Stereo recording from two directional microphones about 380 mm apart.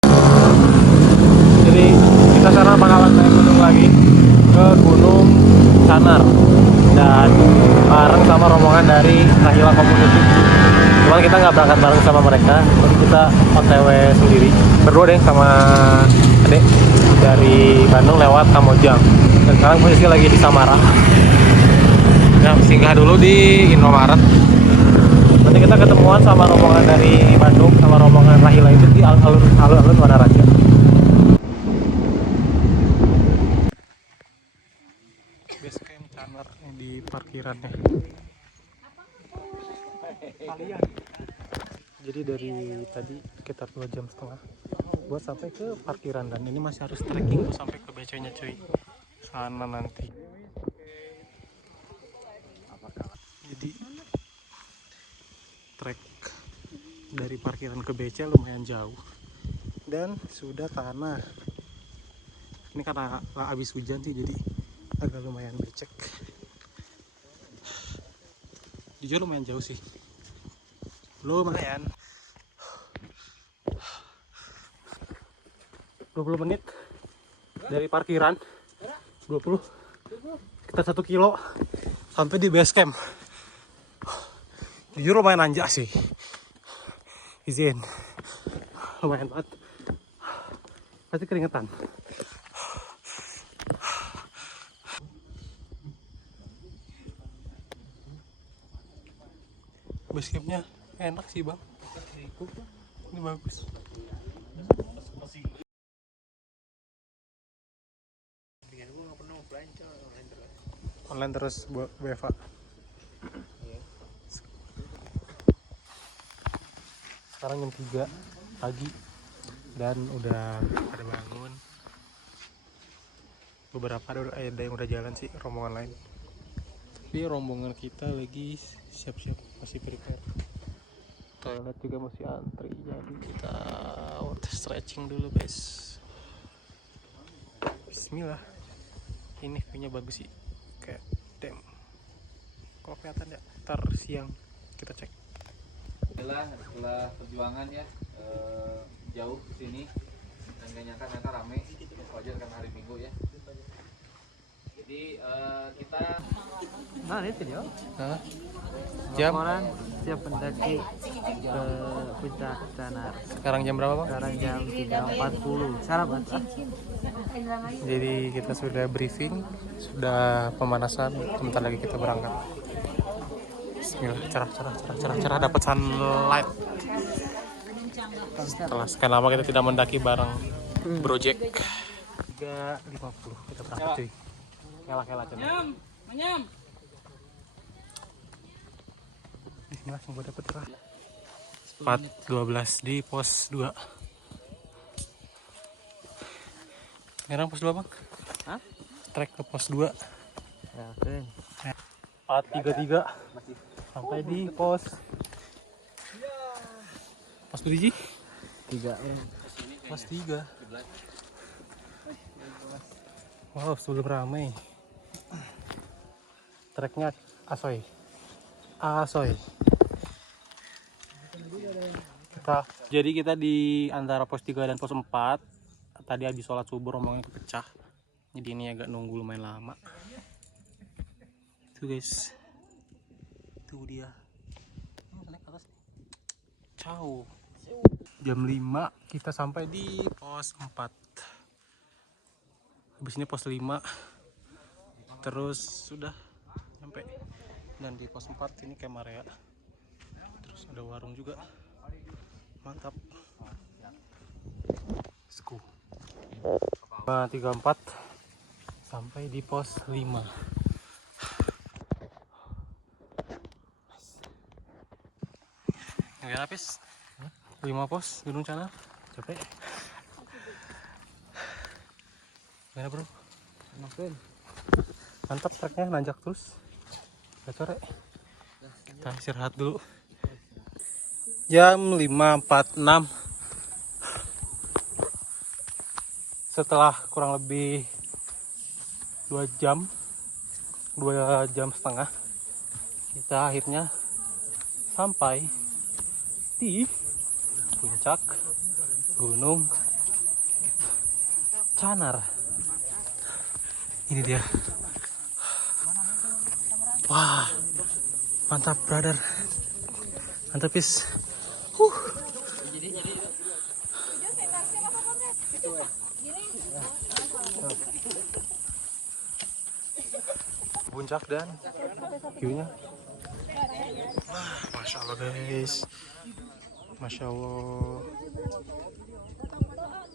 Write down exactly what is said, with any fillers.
Jadi kita sekarang bakalan naik gunung lagi ke Gunung Sanar dan bareng sama rombongan dari Rahila Community. Cuman kita nggak berangkat bareng sama mereka, jadi kita O T W sendiri berdua deh sama adek dari Bandung lewat Kamojang. Dan sekarang posisi lagi di Samara. Nah, singgah dulu di Indomaret. Nanti kita ketemuan sama rombongan dari Bandung sama rombongan Rahila itu di alun-alun Wanaraja. Base camp Sanar di parkirannya. Jadi dari tadi sekitar dua jam setengah buat sampai ke parkiran, dan ini masih harus trekking tuh sampai ke B C-nya cuy. Sana nanti. Jadi trek dari parkiran ke B C lumayan jauh dan sudah tanah. Ini karena habis hujan sih jadi agak lumayan becek. Jujur lumayan jauh sih. Lumayan. dua puluh menit dari parkiran. dua puluh. Kita satu kilo sampai di base camp. Jujur lumayan nanjak sih. Izin. Lumayan banget. Pasti keringetan. Base campnya enak sih bang. Ini bagus. Online terus buat B F A. Sekarang jam tiga pagi dan udah pada bangun. Beberapa ada yang udah jalan sih, rombongan lain. Tapi rombongan kita lagi siap-siap, masih prepare. Toilet juga masih antri, jadi kita stretching dulu guys. Bismillah. Ini view-nya bagus sih. Kayak dem. Kalau kelihatan ya, ntar siang kita cek. Setelah setelah perjuangan ya eh, jauh ke sini dan gak nyangka ternyata rame, wajar karena hari Minggu ya. Jadi eh, kita nah itu dia. Hah? Jam orang siap pendaki ke puncak Sanar. Sekarang jam berapa, Bang? Sekarang jam tiga empat puluh. Sarapan. Jadi kita sudah briefing, sudah pemanasan, sebentar lagi kita berangkat. Bismillah, cerah cerah cerah cerah cerah dapat sunlight. Setelah sekian lama kita tidak mendaki bareng Project tiga lima puluh kita berangkat cuy. Kela-kela coba. Nyam, menyam. Bismillah, semoga dapat terah. empat dua belas di pos dua. Sekarang pos dua, Bang. Hah? Trek ke pos dua. Ya, oke. empat tiga tiga. Sampai di pos. Pos berapa? tiga. Pos tiga. Wow, sebelum ramai. Treknya asoy. Asoy. Kita, jadi kita di antara pos tiga dan pos empat. Tadi habis sholat subuh rombongan kepecah. Jadi ini agak nunggu lumayan lama. Tuh guys. Tuh dia. Ciao. Jam lima kita sampai di pos empat. Habis ini pos lima. Terus sudah sampai. Dan di pos empat ini Camp Area. Terus ada warung juga. Mantap. Let's go. tiga puluh empat sampai di pos lima. Nggak habis lima pos Gunung Canar. Capek. Gimana bro? Mantap treknya, nanjak terus. Gacor. Kita istirahat dulu. Jam lima empat puluh enam. Setelah kurang lebih dua jam, dua jam setengah, kita akhirnya sampai di puncak Gunung Canar. Ini dia. Wah, mantap brother, mantap guys. Huh. Puncak dan view-nya. Masya Allah guys, Masya Allah.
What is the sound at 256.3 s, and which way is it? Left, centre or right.
Stomach rumble, centre.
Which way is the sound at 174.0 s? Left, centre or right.
Centre.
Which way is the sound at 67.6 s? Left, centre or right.
Centre.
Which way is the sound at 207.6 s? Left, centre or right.
Centre.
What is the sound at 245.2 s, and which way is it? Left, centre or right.
Speech, centre.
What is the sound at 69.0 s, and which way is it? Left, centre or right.
Speech, centre.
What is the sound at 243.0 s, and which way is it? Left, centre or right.
Speech, centre.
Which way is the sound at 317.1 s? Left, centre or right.
Centre.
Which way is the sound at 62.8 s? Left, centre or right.
Centre.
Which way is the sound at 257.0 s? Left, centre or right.
Centre.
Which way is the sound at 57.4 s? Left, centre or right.
Centre.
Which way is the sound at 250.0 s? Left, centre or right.
Centre.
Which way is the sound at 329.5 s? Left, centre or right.
Right.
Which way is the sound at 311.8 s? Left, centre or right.
Centre.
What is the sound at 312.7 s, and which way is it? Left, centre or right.
Snake, left.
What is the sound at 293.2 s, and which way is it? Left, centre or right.
Speech, centre.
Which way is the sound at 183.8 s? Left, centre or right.
Centre.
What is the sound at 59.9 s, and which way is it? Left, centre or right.
Speech, centre.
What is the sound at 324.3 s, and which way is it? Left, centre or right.
Speech, centre.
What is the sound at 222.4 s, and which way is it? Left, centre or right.
Speech, centre.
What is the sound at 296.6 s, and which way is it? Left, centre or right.
Speech, centre.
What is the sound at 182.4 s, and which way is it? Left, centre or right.
Speech, centre.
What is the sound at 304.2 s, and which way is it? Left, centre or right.
Speech, centre.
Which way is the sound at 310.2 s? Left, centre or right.
Centre.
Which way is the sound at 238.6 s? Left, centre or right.
Centre.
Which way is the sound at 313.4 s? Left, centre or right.
Centre.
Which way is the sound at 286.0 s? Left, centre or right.
Centre.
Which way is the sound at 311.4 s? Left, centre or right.
Centre.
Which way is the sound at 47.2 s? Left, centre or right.
Centre.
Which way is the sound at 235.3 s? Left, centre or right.
Centre.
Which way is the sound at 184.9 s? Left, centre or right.
Centre.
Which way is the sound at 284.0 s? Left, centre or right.
Centre.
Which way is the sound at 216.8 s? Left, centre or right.
Centre.